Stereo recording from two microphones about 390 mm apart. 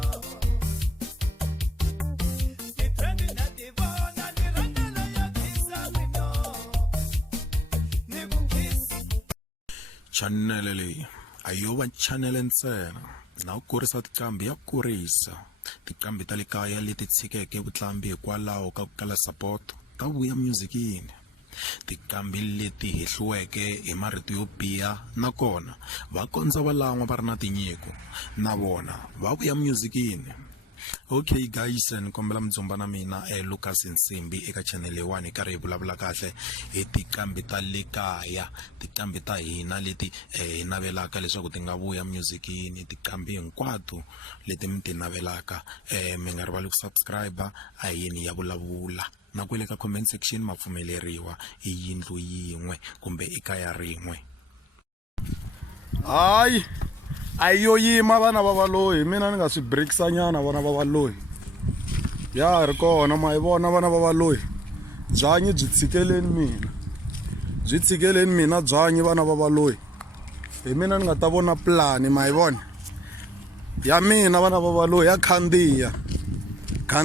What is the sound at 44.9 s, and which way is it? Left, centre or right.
Speech, left.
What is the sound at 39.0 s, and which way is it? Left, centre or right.
Speech, left.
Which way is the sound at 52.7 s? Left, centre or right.
Left.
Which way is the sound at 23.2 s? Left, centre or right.
Left.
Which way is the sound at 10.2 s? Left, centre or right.
Left.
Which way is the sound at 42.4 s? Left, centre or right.
Left.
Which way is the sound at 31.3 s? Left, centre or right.
Left.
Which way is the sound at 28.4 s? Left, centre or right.
Left.